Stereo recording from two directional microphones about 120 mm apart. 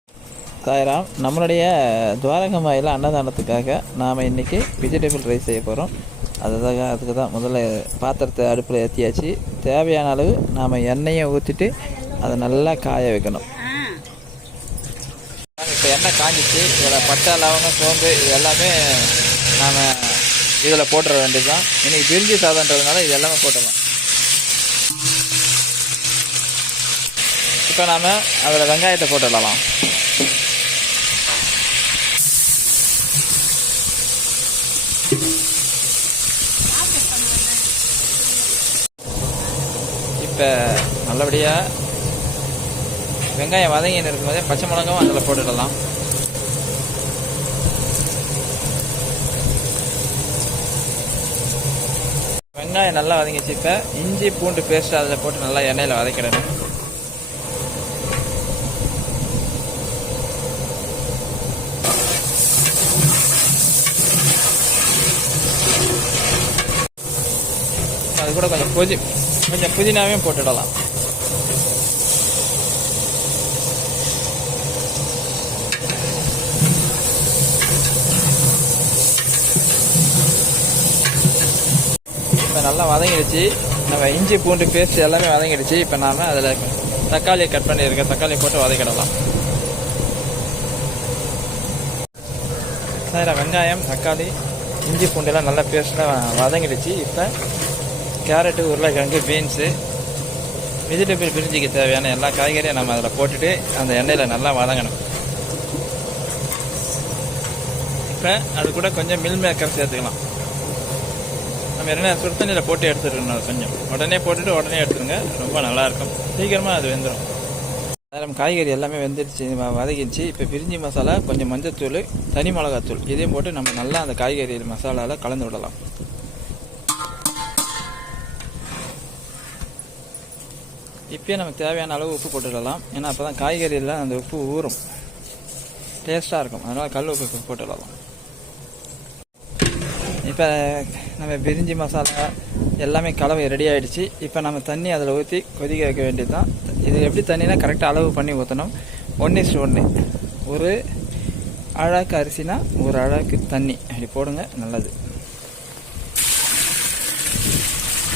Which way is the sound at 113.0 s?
Centre (ahead or behind).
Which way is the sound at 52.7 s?
20° right (ahead or behind).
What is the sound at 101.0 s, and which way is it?
Speech, centre (ahead or behind).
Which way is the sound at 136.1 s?
Centre (ahead or behind).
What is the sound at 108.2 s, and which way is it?
Speech, 10° right (ahead or behind).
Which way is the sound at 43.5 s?
Centre (ahead or behind).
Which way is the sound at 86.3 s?
5° right (ahead or behind).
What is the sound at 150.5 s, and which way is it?
Speech, 15° right (ahead or behind).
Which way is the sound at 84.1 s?
20° right (ahead or behind).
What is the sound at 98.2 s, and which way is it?
Speech, centre (ahead or behind).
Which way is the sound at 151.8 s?
5° right (ahead or behind).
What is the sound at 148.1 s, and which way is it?
Speech, 20° right (ahead or behind).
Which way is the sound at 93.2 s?
5° right (ahead or behind).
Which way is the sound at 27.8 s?
5° right (ahead or behind).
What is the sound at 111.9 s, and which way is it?
Speech, centre (ahead or behind).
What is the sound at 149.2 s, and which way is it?
Speech, 5° right (ahead or behind).